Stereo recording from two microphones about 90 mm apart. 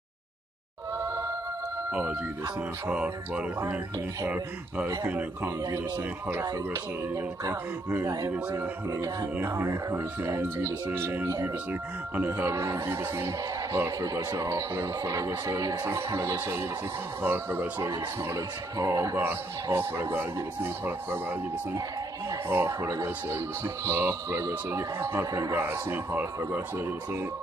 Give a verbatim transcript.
Oh, to get this thing hard, but if you have, I can't come get this thing hard for the rest of the come get this thing, get this thing, get this thing, and I have it, get this thing, hard for the rest of the for the rest of the thing, like I said, get this thing, hard for the rest of the oh God, all for the God, get this thing, hard for the God, get this thing. All for the rest of the thing, all for the rest of the I thank God, saying hard for the rest of the thing.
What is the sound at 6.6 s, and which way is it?
Speech, 25° right (ahead or behind).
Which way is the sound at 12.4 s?
35° right (ahead or behind).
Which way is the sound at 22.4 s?
25° right (ahead or behind).